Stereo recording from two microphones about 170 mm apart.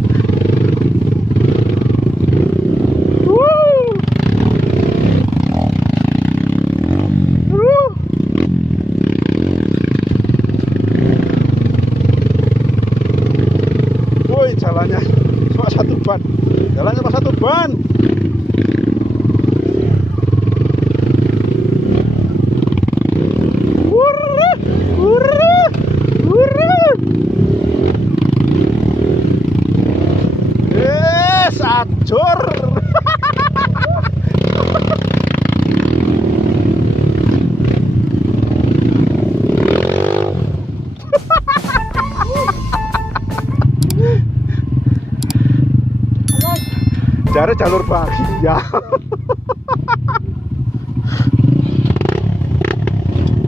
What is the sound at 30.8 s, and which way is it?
Vehicle, 15° left (ahead or behind).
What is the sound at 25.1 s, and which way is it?
Cat, 20° left (ahead or behind).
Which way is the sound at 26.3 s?
15° left (ahead or behind).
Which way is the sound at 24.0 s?
25° left (ahead or behind).